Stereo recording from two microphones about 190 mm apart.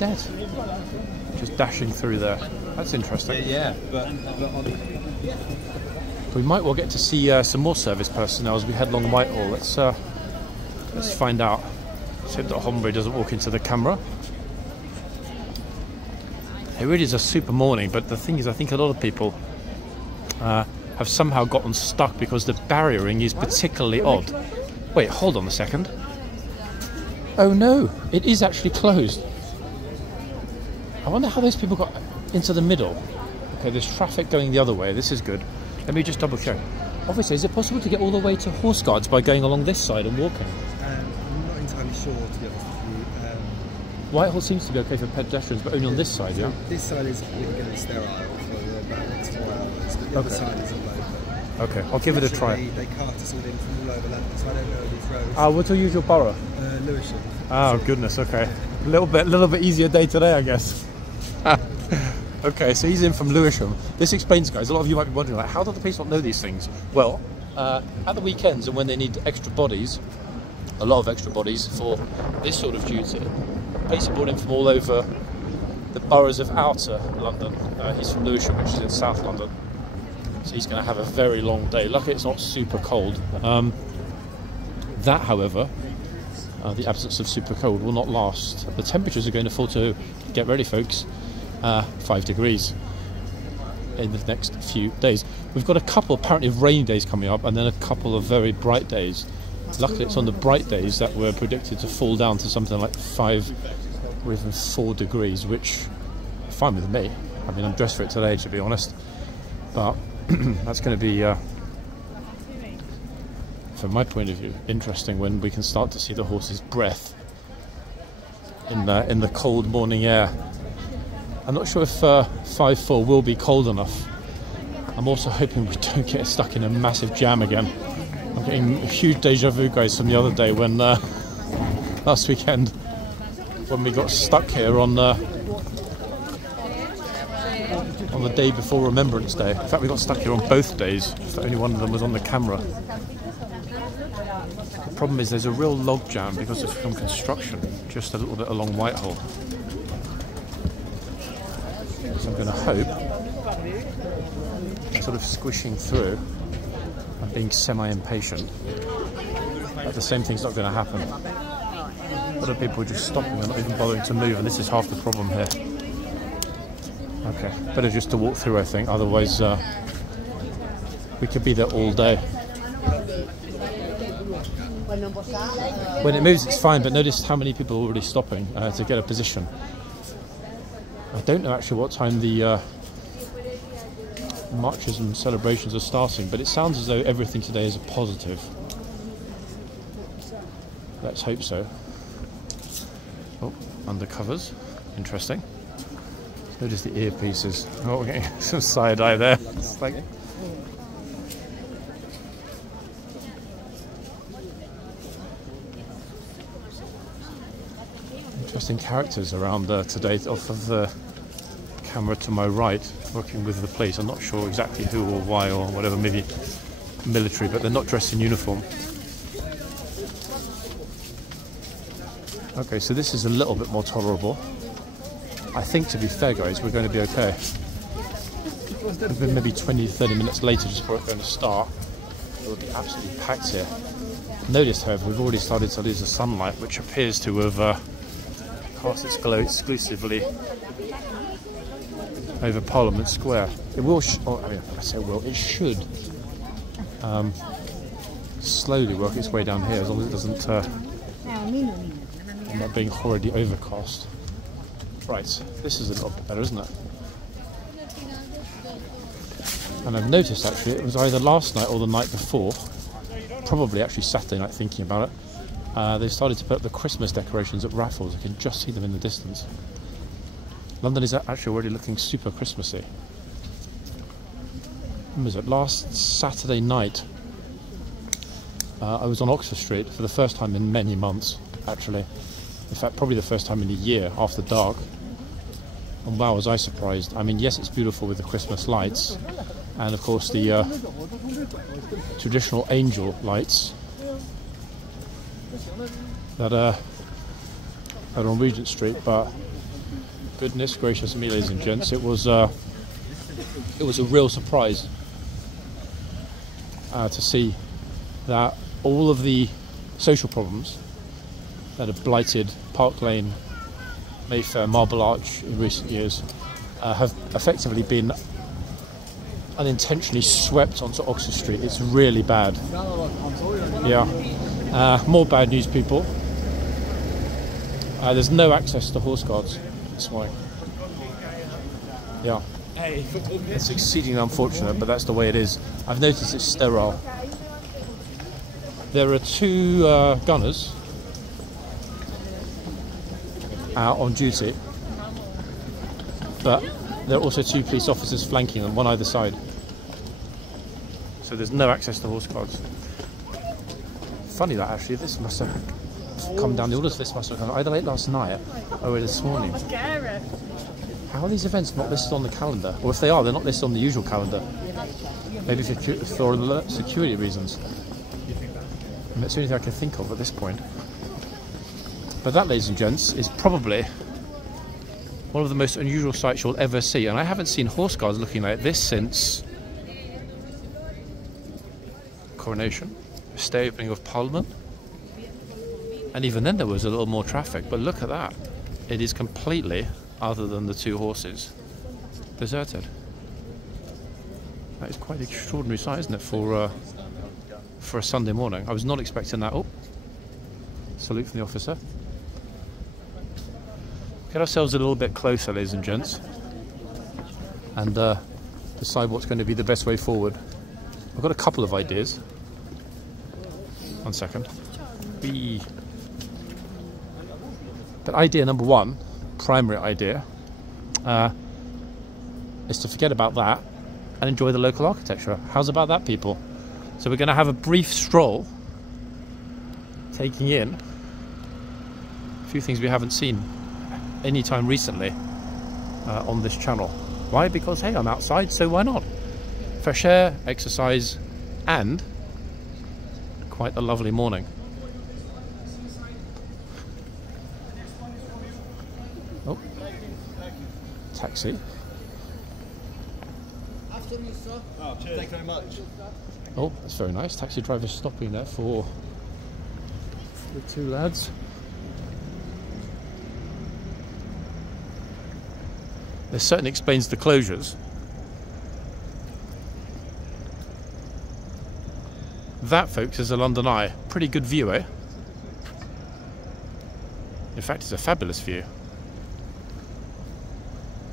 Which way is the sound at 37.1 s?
20° left (ahead or behind).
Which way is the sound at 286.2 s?
30° right (ahead or behind).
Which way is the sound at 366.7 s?
20° right (ahead or behind).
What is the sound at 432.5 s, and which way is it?
A man's voice, centre (ahead or behind).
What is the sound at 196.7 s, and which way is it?
Speech, 10° right (ahead or behind).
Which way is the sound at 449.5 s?
25° right (ahead or behind).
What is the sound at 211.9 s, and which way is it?
Speech, 15° right (ahead or behind).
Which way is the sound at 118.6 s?
20° right (ahead or behind).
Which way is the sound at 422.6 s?
20° right (ahead or behind).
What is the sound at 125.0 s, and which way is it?
Speech, 30° right (ahead or behind).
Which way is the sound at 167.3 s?
15° right (ahead or behind).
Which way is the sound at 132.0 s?
25° right (ahead or behind).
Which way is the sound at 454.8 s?
45° left (ahead or behind).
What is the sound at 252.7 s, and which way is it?
Speech, 30° right (ahead or behind).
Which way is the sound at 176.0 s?
20° right (ahead or behind).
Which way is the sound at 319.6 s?
25° right (ahead or behind).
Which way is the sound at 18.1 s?
15° left (ahead or behind).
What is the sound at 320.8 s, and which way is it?
Speech, 25° right (ahead or behind).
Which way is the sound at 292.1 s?
25° right (ahead or behind).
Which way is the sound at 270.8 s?
20° right (ahead or behind).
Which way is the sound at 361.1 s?
20° right (ahead or behind).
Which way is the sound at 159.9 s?
20° right (ahead or behind).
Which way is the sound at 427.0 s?
Centre (ahead or behind).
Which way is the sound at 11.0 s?
10° right (ahead or behind).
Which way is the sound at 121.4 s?
20° right (ahead or behind).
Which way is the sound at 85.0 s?
35° right (ahead or behind).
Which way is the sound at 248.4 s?
20° right (ahead or behind).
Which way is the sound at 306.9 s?
25° right (ahead or behind).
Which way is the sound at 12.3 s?
Centre (ahead or behind).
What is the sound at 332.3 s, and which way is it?
Speech, 20° right (ahead or behind).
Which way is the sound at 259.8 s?
25° right (ahead or behind).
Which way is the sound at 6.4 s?
25° right (ahead or behind).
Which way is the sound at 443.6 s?
Centre (ahead or behind).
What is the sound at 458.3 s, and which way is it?
Speech, 35° right (ahead or behind).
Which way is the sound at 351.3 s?
10° right (ahead or behind).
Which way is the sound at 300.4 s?
30° right (ahead or behind).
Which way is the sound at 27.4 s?
20° right (ahead or behind).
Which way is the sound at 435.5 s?
20° right (ahead or behind).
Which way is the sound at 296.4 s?
30° right (ahead or behind).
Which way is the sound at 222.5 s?
15° right (ahead or behind).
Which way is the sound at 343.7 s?
20° right (ahead or behind).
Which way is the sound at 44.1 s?
25° left (ahead or behind).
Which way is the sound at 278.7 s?
30° right (ahead or behind).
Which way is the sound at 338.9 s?
30° right (ahead or behind).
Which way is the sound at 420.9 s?
10° right (ahead or behind).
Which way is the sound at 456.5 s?
25° right (ahead or behind).